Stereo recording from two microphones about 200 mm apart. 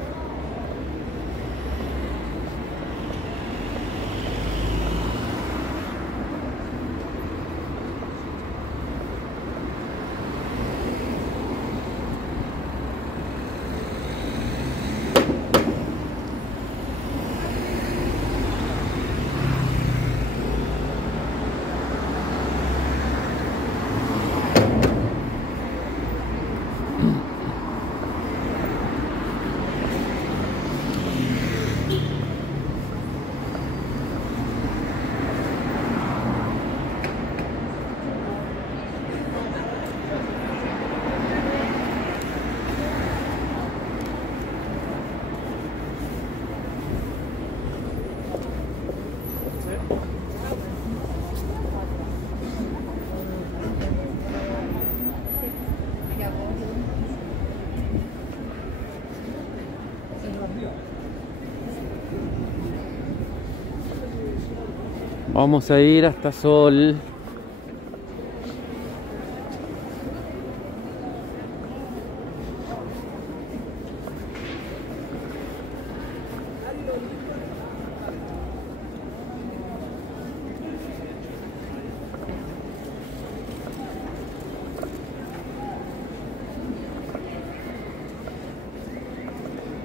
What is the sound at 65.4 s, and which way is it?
Speech, 25° left (ahead or behind).